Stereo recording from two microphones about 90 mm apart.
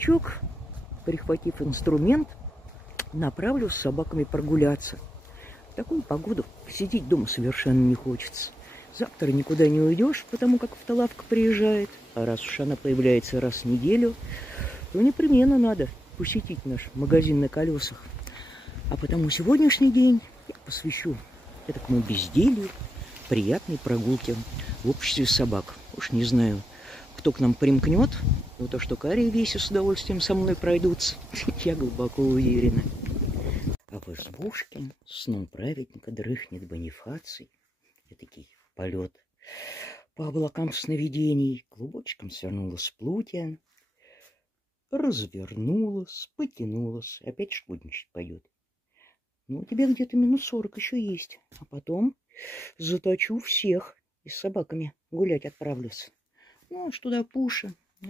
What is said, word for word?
Чук, прихватив инструмент, направлюсь с собаками прогуляться. В такую погоду сидеть дома совершенно не хочется. Завтра никуда не уйдешь, потому как автолавка приезжает. А раз уж она появляется раз в неделю, то непременно надо посетить наш магазин на колесах. А потому сегодняшний день я посвящу этому безделью, приятной прогулке в обществе собак. Уж не знаю, кто к нам примкнет, но то, что Кари и Веся с удовольствием со мной пройдутся, я глубоко уверена. А в избушке сном праведника дрыхнет Бонифаций. Этакий полет по облакам сновидений. Клубочком свернулась Плутия, развернулась, потянулась, опять шкодничать пойдет. Ну, у тебя где-то минут сорок еще есть, а потом заточу всех и с собаками гулять отправлюсь. Ну, а что до Пуши,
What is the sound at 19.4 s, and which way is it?
Speech, 35° left (ahead or behind).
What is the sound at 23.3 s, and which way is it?
Speech, centre (ahead or behind).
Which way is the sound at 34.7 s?
60° left (ahead or behind).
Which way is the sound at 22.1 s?
20° left (ahead or behind).